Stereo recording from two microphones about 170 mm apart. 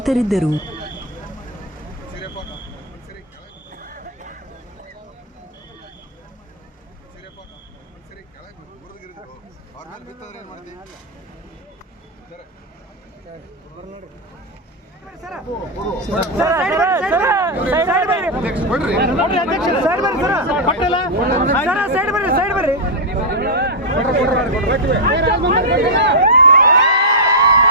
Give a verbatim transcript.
ತರಿದ್ದರು. Side ಬರ್ರಿ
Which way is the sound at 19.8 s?
20° right (ahead or behind).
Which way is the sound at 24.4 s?
90° right.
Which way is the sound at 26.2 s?
60° right (ahead or behind).